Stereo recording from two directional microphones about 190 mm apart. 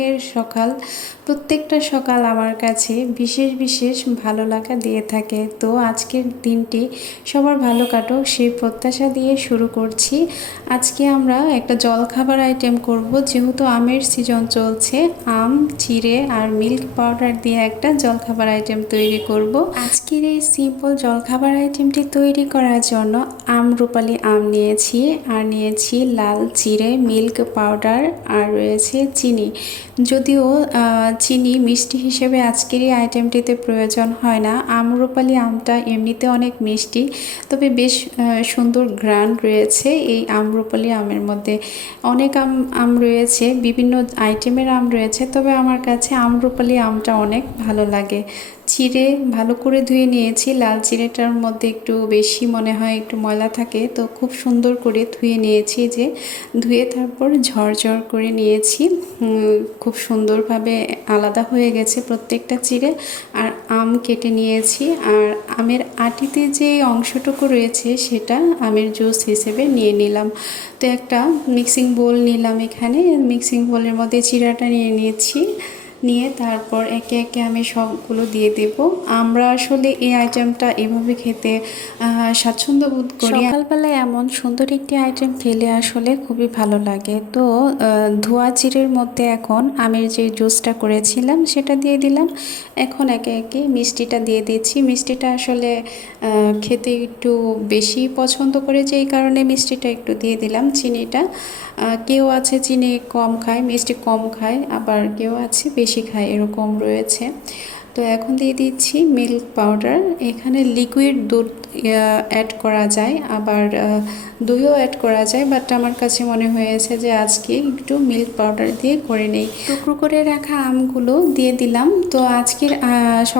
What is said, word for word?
এর সকাল প্রত্যেকটা সকাল আমার কাছে বিশেষ বিশেষ ভালো লাগা দিয়ে থাকে। তো আজকের দিনটি সবার ভালো কাটুক সেই প্রত্যাশা দিয়ে শুরু করছি। আজকে আমরা একটা জলখাবার আইটেম করব, যেহেতু আমের সিজন চলছে, আম চিড়ে আর মিল্ক পাউডার দিয়ে একটা জলখাবার আইটেম তৈরি করব। আজকের এই সিম্পল জলখাবার আইটেমটি তৈরি করার জন্য আম রূপালি আম নিয়েছি, আর নিয়েছি লাল চিড়ে, মিল্ক পাউডার আর রয়েছে চিনি। যদিও চিনি মিষ্টি হিসেবে আজকের এই আইটেমটিতে প্রয়োজন হয় না, আমরুপালি আমটা এমনিতে অনেক মিষ্টি, তবে বেশ সুন্দর ঘ্রাণ রয়েছে এই আমরুপালি আমের মধ্যে। অনেক আম আম রয়েছে, বিভিন্ন আইটেমের আম রয়েছে, তবে আমার কাছে আমরুপালি আমটা অনেক ভালো লাগে। চিড়ে ভালো করে ধুয়ে নিয়েছি, লাল চিড়েটার মধ্যে একটু বেশি মনে হয় একটু ময়লা থাকে, তো খুব সুন্দর করে ধুয়ে নিয়েছি, যে ধুয়ে তারপর ঝরঝর করে নিয়েছি। খুব সুন্দরভাবে আলাদা হয়ে গেছে প্রত্যেকটা চিড়ে। আর আম কেটে নিয়েছি, আর আমের আটিতে যে অংশটুকু রয়েছে সেটা আমের জুস হিসেবে নিয়ে নিলাম। তো একটা মিক্সিং বোল নিলাম, এখানে মিক্সিং বোলের মধ্যে চিড়াটা নিয়ে নিয়েছি, নিয়ে তারপর একে একে আমি সবগুলো দিয়ে দেব। আমরা আসলে এই আইটেমটা এভাবে খেতে স্বাচ্ছন্দ্য বোধ করি। সকালবেলায় এমন সুন্দর একটি আইটেম খেলে আসলে খুবই ভালো লাগে। তো ধোয়া চিড়ের মধ্যে এখন আমের যে জুসটা করেছিলাম সেটা দিয়ে দিলাম। এখন একে একে মিষ্টিটা দিয়ে দিচ্ছি। মিষ্টিটা আসলে খেতে একটু বেশি পছন্দ করে, যে এই কারণে মিষ্টিটা একটু দিয়ে দিলাম। চিনিটা কেউ আছে চিনি কম খায়, মিষ্টি কম খায়, আবার কেউ আছে বেশি খায়, এরকম রয়েছে। তো এখন দিয়ে দিচ্ছি মিল্ক পাউডার। এখানে লিকুইড দুধ অ্যাড করা যায়, আবার দইও অ্যাড করা যায়, বাট আমার কাছে মনে হয়েছে যে আজকে একটু মিল্ক পাউডার দিয়ে করে নেই। টুকরো করে রাখা আমগুলো দিয়ে দিলাম। তো আজকের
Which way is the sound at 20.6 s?
50° left (ahead or behind).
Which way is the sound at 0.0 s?
45° left (ahead or behind).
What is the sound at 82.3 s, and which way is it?
A woman's voice, 45° left (ahead or behind).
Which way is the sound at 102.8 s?
50° left (ahead or behind).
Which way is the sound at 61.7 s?
50° left (ahead or behind).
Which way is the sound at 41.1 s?
45° left (ahead or behind).